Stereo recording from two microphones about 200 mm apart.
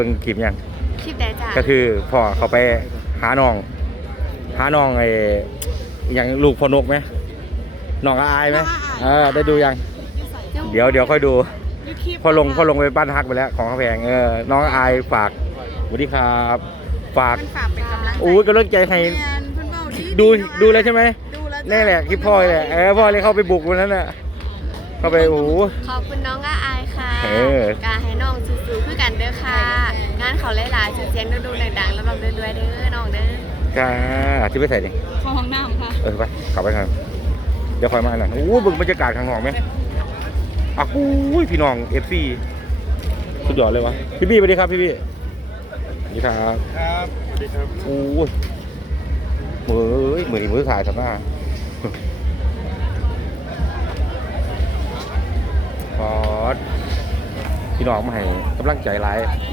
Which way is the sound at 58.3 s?
25° right (ahead or behind).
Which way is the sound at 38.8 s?
5° left (ahead or behind).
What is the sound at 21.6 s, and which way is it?
Speech, 20° left (ahead or behind).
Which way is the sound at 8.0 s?
30° left (ahead or behind).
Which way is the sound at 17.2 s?
15° left (ahead or behind).